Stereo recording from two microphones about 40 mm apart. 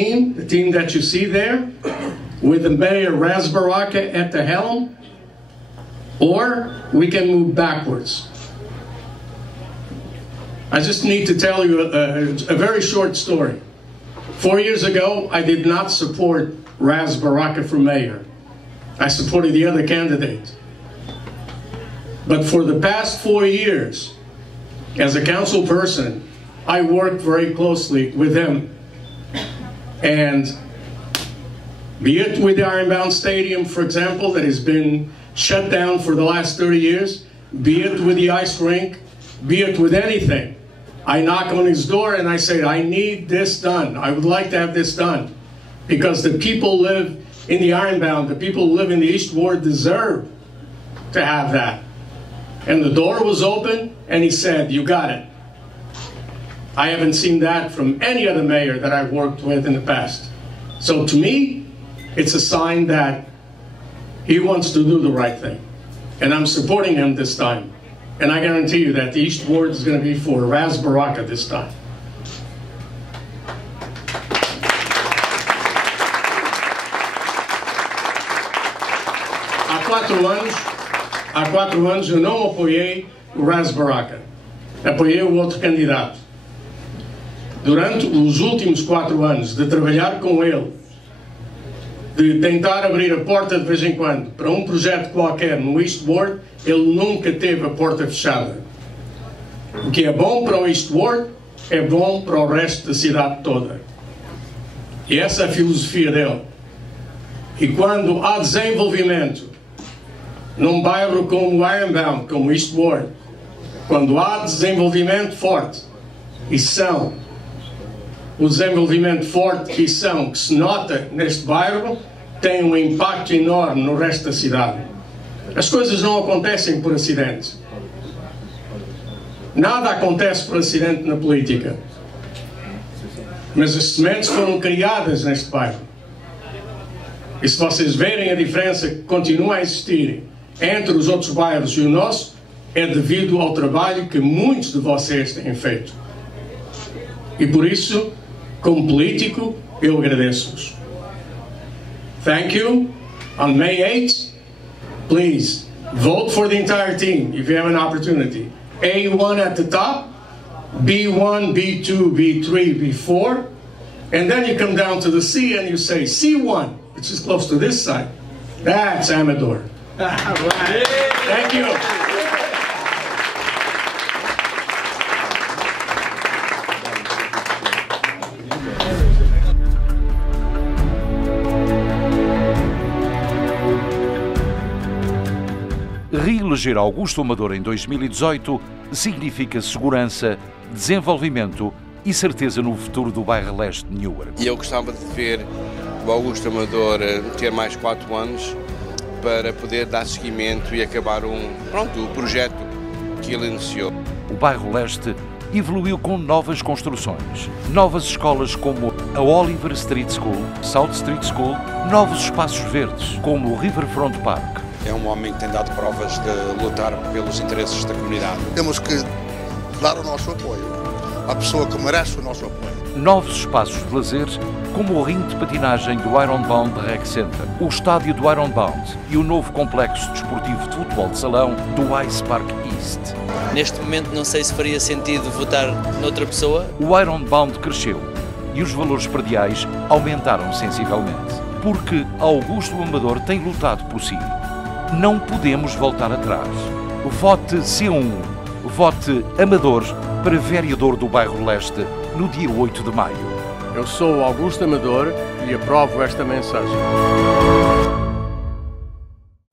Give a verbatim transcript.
The team that you see there, with maybe a Razbaraka at the helm, or we can move backwards. I just need to tell you a, a, a very short story. Four years ago, I did not support Razbaraka for mayor. I supported the other candidate. But for the past four years, as a council person, I worked very closely with him. And be it with the Ironbound Stadium, for example, that has been shut down for the last thirty years, be it with the ice rink, be it with anything, I knock on his door and I say, I need this done. I would like to have this done. Because the people live in the Ironbound, the people who live in the East Ward deserve to have that. And the door was open and he said, you got it. I haven't seen that from any other mayor that I've worked with in the past. So to me, it's a sign that he wants to do the right thing. And I'm supporting him this time. And I guarantee you that the East Ward is going to be for Razbaraka this time. Há quatro anos, há quatro anos eu não apoiei o Razbaraka. Apoiei o outro candidato. Durante os últimos quatro anos de trabalhar com ele, de tentar abrir a porta de vez em quando para um projeto qualquer no East Ward, ele nunca teve a porta fechada. O que é bom para o East Ward é bom para o resto da cidade toda. E essa é a filosofia dele. E quando há desenvolvimento num bairro como Ironbound, como East Ward, quando há desenvolvimento forte, e são o desenvolvimento forte que são, que se nota neste bairro, tem um impacto enorme no resto da cidade. As coisas não acontecem por acidente. Nada acontece por acidente na política. Mas as sementes foram criadas neste bairro. E se vocês verem a diferença que continua a existir entre os outros bairros e o nosso, é devido ao trabalho que muitos de vocês têm feito. E por isso, como político, eu agradeço-vos. Thank you. On May eighth, please vote for the entire team if you have an opportunity. A one at the top, B one, B two, B three, B four, and then you come down to the C and you say C one, which is close to this side. That's Amador. Thank you. Reeleger Augusto Amador em dois mil e dezoito significa segurança, desenvolvimento e certeza no futuro do bairro leste de Newark. E eu gostava de ver o Augusto Amador ter mais quatro anos para poder dar seguimento e acabar um, pronto, o projeto que ele iniciou. O bairro leste evoluiu com novas construções, novas escolas como a Oliver Street School, South Street School, novos espaços verdes como o Riverfront Park. É um homem que tem dado provas de lutar pelos interesses da comunidade. Temos que dar o nosso apoio à pessoa que merece o nosso apoio. Novos espaços de lazer, como o ringue de patinagem do Ironbound Rec Center, o estádio do Ironbound e o novo complexo desportivo de futebol de salão do Ice Park East. Neste momento não sei se faria sentido votar noutra pessoa. O Ironbound cresceu e os valores prediais aumentaram sensivelmente, porque Augusto Amador tem lutado por si. Não podemos voltar atrás. Vote C um, vote Amador para vereador do bairro Leste no dia oito de maio. Eu sou Augusto Amador e aprovo esta mensagem.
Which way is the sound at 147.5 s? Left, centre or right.
Centre.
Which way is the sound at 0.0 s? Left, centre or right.
Centre.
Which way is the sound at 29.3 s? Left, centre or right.
Centre.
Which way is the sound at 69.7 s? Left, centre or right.
Centre.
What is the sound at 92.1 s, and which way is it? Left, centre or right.
A man's voice, centre.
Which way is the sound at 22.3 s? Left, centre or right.
Centre.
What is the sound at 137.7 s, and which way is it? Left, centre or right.
A man's voice, centre.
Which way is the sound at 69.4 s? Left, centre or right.
Centre.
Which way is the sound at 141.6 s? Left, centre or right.
Centre.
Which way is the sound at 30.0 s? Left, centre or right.
Centre.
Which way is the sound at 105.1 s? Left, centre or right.
Centre.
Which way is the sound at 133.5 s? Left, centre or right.
Centre.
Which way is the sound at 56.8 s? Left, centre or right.
Centre.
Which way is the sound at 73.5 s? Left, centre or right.
Centre.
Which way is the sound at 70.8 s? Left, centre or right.
Centre.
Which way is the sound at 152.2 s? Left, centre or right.
Centre.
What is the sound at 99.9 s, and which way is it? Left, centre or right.
A man's voice, centre.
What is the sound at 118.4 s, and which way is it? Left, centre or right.
A man's voice, centre.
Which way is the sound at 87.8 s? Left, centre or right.
Centre.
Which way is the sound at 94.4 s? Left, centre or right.
Centre.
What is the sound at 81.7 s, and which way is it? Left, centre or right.
A man's voice, centre.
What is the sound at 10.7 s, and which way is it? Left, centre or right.
A man's voice, centre.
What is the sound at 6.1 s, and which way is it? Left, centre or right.
A man's voice, centre.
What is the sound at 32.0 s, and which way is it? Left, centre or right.
A man's voice, centre.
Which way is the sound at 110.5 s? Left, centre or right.
Centre.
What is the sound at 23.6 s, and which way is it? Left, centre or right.
A man's voice, centre.